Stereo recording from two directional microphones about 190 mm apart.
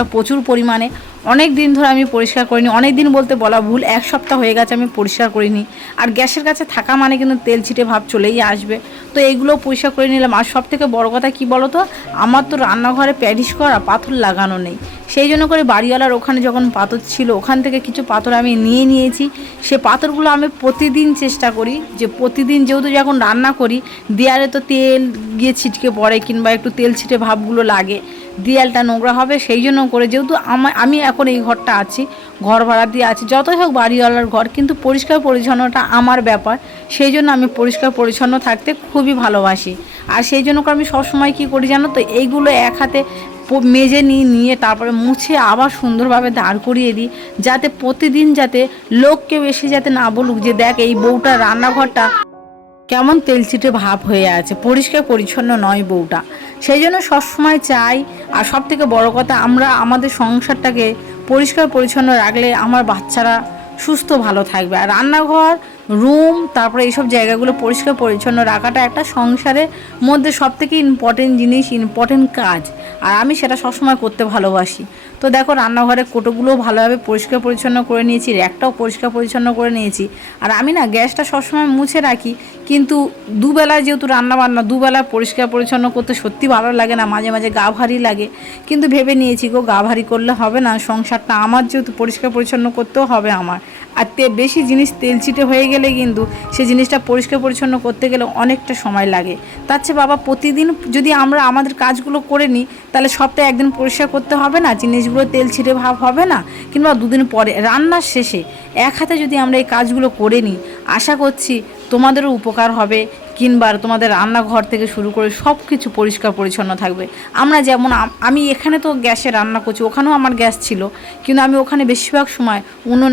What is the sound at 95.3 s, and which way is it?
Speech, 15° left (ahead or behind).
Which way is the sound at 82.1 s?
10° left (ahead or behind).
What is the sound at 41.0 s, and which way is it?
A woman's voice, 10° left (ahead or behind).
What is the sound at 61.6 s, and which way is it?
Speech, 15° left (ahead or behind).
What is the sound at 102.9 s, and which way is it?
A woman's voice, 15° left (ahead or behind).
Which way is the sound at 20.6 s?
10° left (ahead or behind).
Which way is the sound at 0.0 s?
10° left (ahead or behind).